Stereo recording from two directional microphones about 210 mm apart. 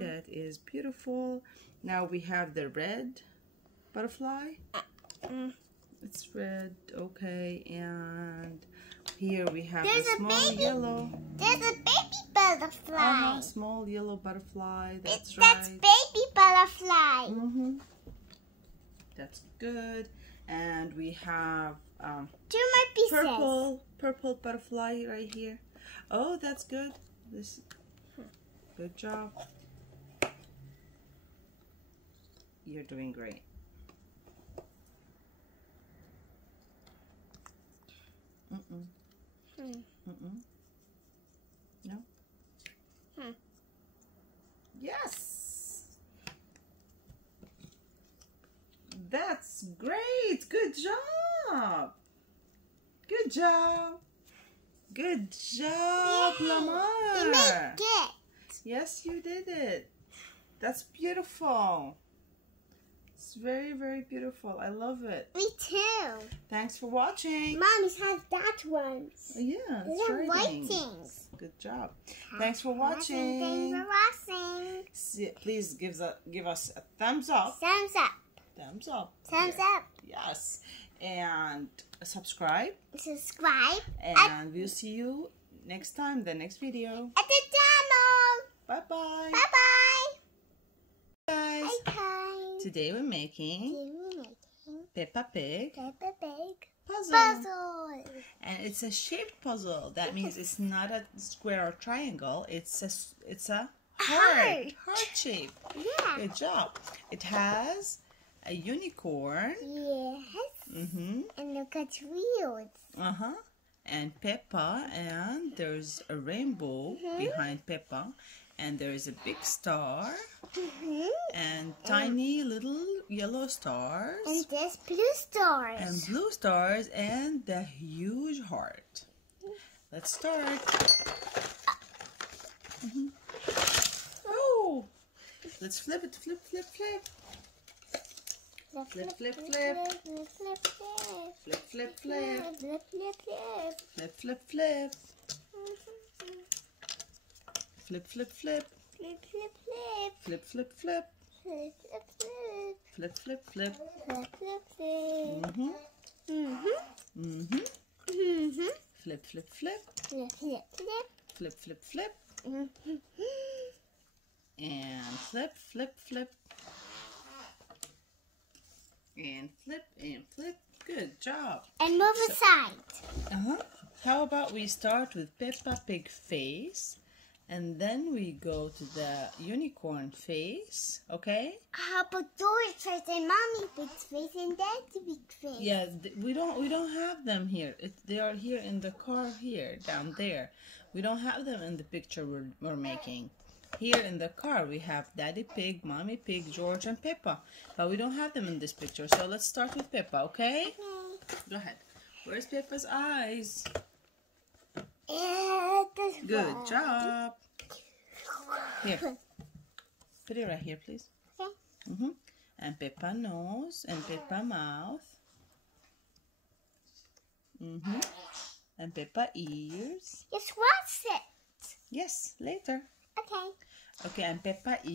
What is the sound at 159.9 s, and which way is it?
A child's voice, 20° right (ahead or behind).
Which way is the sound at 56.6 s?
45° right (ahead or behind).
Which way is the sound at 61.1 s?
40° right (ahead or behind).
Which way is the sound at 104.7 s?
40° left (ahead or behind).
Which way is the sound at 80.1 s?
35° right (ahead or behind).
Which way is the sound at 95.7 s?
10° right (ahead or behind).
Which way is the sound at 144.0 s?
45° left (ahead or behind).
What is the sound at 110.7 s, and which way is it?
Speech, 40° left (ahead or behind).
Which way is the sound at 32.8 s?
45° right (ahead or behind).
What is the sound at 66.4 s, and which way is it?
Speech, 40° right (ahead or behind).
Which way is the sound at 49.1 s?
50° right (ahead or behind).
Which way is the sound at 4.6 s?
30° right (ahead or behind).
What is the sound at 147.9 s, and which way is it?
Speech, 40° left (ahead or behind).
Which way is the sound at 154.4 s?
20° right (ahead or behind).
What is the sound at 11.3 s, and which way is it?
A child's voice, 15° right (ahead or behind).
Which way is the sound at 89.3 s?
10° right (ahead or behind).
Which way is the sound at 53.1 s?
55° right (ahead or behind).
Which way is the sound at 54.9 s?
45° right (ahead or behind).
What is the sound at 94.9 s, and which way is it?
Speech, 40° left (ahead or behind).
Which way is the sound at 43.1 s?
15° right (ahead or behind).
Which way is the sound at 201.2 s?
45° left (ahead or behind).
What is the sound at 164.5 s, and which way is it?
Speech, 40° left (ahead or behind).